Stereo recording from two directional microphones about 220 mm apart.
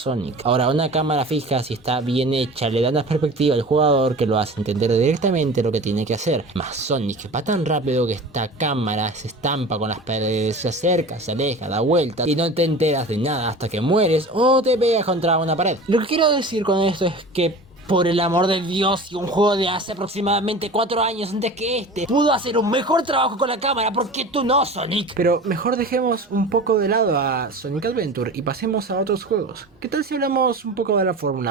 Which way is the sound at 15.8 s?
25° right (ahead or behind).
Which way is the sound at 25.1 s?
40° right (ahead or behind).